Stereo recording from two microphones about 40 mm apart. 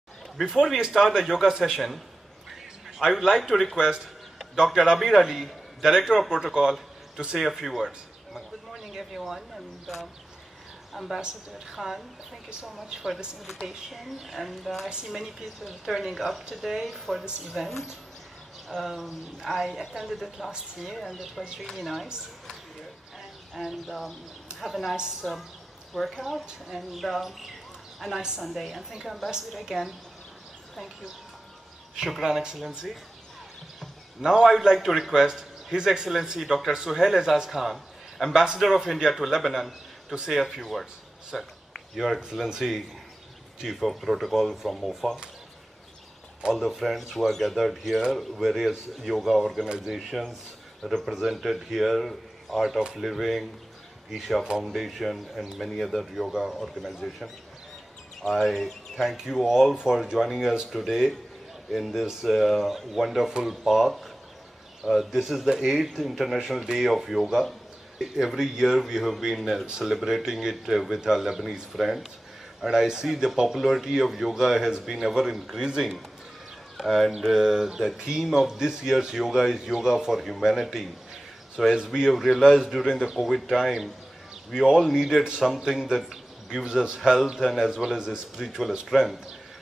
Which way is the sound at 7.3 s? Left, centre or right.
Centre.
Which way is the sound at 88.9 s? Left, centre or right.
Centre.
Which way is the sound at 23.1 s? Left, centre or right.
Centre.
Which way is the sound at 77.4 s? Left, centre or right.
Centre.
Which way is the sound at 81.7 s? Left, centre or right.
Centre.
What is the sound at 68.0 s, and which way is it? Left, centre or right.
Speech, centre.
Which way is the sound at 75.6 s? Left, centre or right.
Centre.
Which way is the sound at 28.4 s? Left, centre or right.
Centre.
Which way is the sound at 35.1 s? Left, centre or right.
Centre.